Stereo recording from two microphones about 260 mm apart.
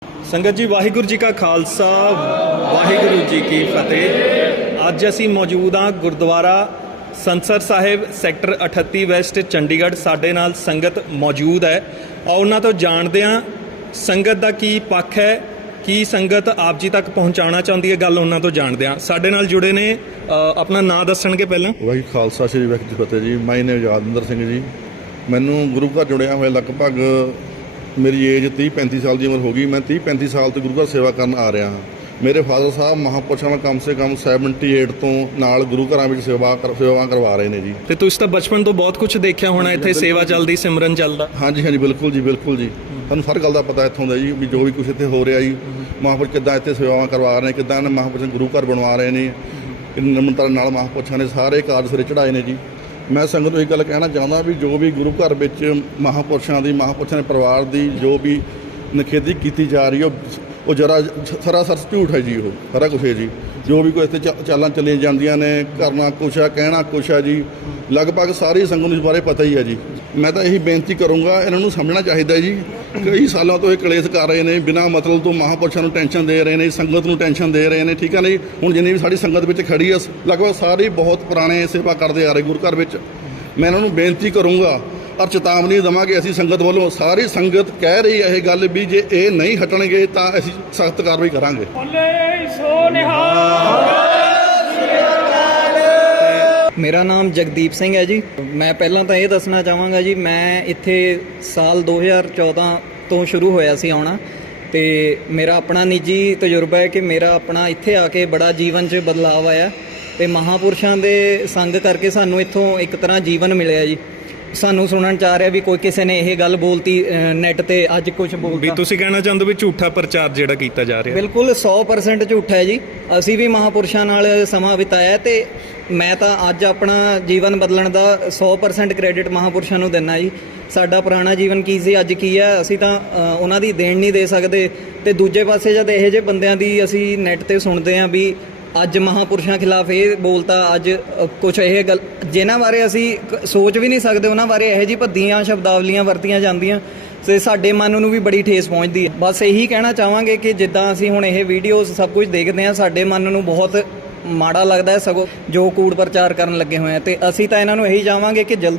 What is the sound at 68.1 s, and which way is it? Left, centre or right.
A man's voice, right.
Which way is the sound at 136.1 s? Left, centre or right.
Right.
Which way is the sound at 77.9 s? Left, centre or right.
Right.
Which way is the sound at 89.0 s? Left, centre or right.
Right.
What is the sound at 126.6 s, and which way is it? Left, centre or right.
Speech, right.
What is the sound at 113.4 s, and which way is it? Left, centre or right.
Speech, right.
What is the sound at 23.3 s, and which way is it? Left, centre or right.
A man's voice, right.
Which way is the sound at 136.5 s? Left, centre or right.
Right.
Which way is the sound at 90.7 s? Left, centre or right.
Right.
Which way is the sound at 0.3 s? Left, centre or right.
Right.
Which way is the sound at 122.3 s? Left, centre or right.
Right.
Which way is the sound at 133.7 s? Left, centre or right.
Right.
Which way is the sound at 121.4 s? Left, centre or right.
Right.